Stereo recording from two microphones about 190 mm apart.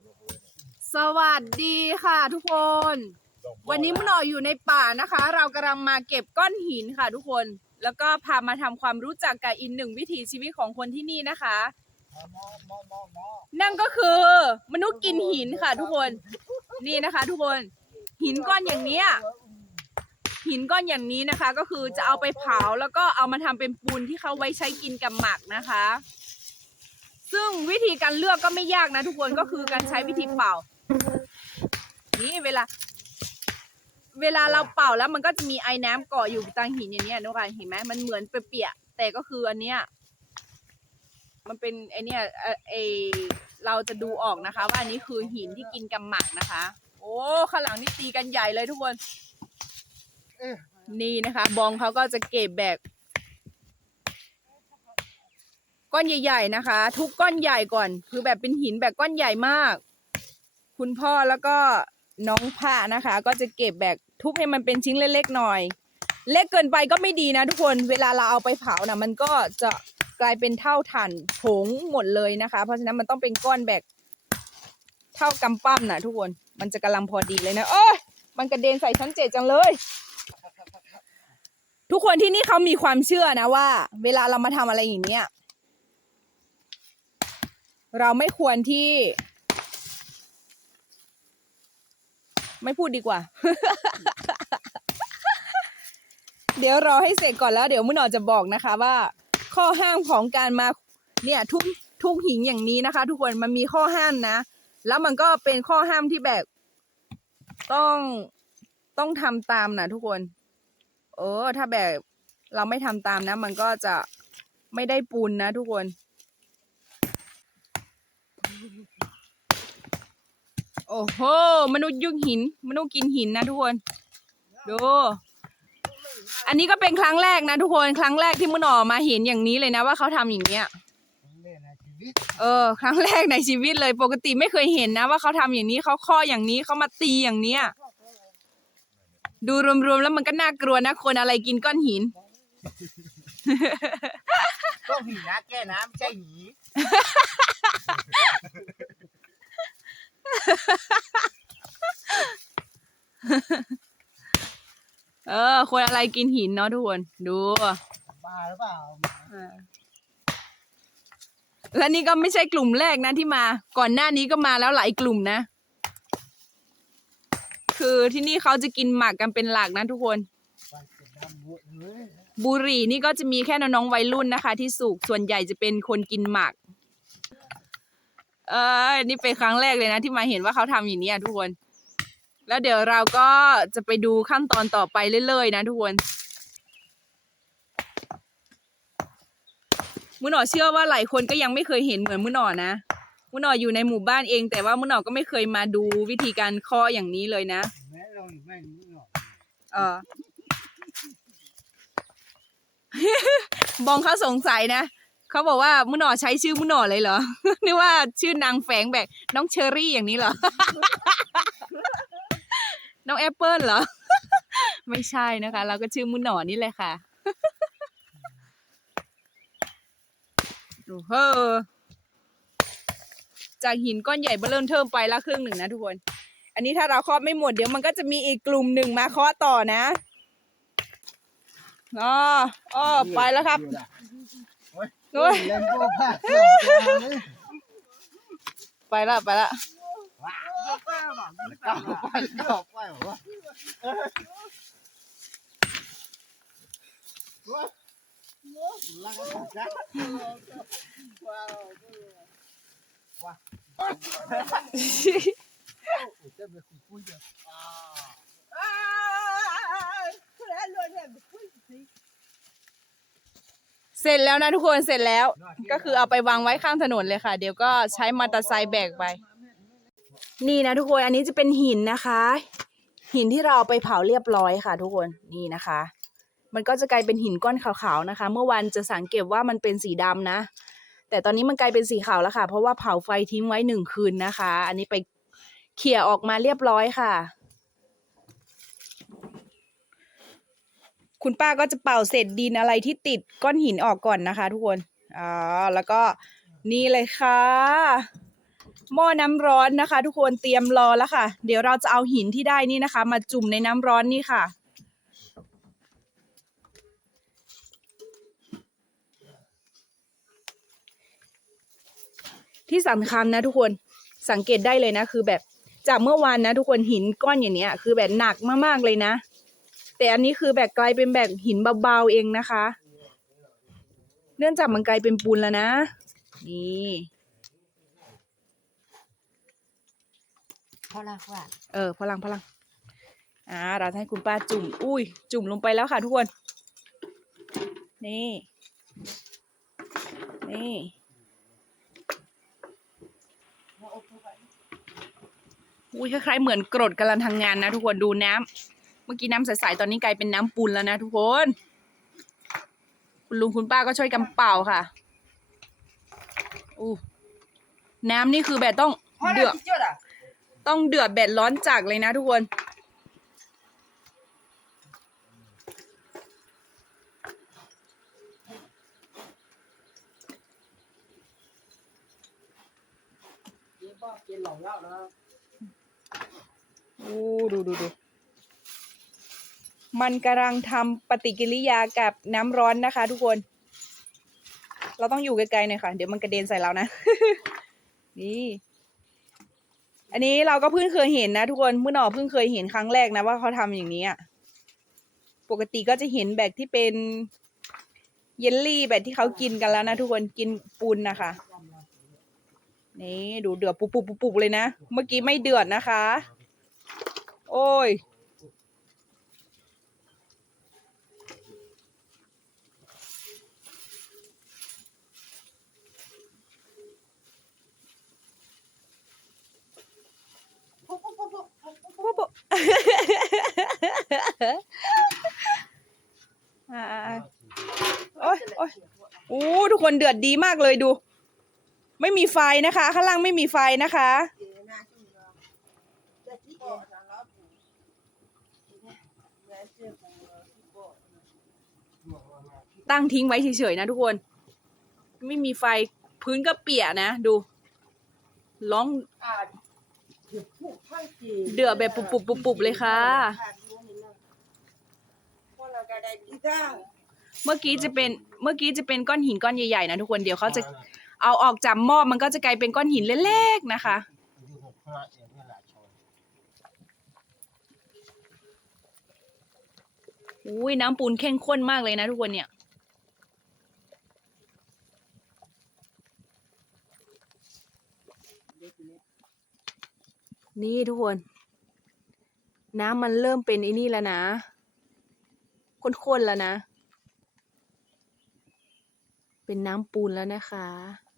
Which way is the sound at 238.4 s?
Centre (ahead or behind).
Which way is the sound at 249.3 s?
15° right (ahead or behind).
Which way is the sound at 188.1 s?
20° right (ahead or behind).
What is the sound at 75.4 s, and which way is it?
A woman's voice, 5° right (ahead or behind).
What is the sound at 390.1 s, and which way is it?
A woman's voice, 5° left (ahead or behind).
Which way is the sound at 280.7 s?
15° left (ahead or behind).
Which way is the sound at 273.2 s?
15° left (ahead or behind).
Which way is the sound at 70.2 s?
15° right (ahead or behind).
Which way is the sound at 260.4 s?
10° left (ahead or behind).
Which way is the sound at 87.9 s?
15° right (ahead or behind).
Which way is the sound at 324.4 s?
5° left (ahead or behind).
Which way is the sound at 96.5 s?
20° right (ahead or behind).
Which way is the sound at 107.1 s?
10° left (ahead or behind).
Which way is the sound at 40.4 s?
15° left (ahead or behind).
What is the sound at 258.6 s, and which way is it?
Cat, 5° left (ahead or behind).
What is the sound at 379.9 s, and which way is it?
A woman's voice, 5° left (ahead or behind).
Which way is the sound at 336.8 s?
Centre (ahead or behind).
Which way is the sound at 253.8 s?
10° left (ahead or behind).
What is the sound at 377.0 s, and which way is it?
Speech, 5° right (ahead or behind).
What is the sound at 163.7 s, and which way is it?
Speech, centre (ahead or behind).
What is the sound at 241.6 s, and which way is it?
Speech, centre (ahead or behind).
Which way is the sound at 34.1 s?
10° right (ahead or behind).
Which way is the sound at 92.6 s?
15° right (ahead or behind).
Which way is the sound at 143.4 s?
Centre (ahead or behind).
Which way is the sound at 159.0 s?
5° left (ahead or behind).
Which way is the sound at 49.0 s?
40° left (ahead or behind).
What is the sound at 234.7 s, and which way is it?
Speech, centre (ahead or behind).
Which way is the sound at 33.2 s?
30° left (ahead or behind).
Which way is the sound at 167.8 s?
5° right (ahead or behind).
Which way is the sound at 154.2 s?
5° right (ahead or behind).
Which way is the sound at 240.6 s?
5° right (ahead or behind).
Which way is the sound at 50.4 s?
10° left (ahead or behind).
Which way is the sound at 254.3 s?
10° right (ahead or behind).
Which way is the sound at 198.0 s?
45° left (ahead or behind).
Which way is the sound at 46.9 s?
10° right (ahead or behind).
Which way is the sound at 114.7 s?
15° right (ahead or behind).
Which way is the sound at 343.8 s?
Centre (ahead or behind).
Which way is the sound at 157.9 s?
30° left (ahead or behind).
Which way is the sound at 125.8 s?
10° right (ahead or behind).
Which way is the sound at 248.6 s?
30° right (ahead or behind).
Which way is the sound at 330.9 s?
10° left (ahead or behind).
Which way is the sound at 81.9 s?
10° right (ahead or behind).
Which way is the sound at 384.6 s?
Centre (ahead or behind).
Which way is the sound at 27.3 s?
5° right (ahead or behind).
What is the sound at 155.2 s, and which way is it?
Speech, centre (ahead or behind).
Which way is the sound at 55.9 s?
10° right (ahead or behind).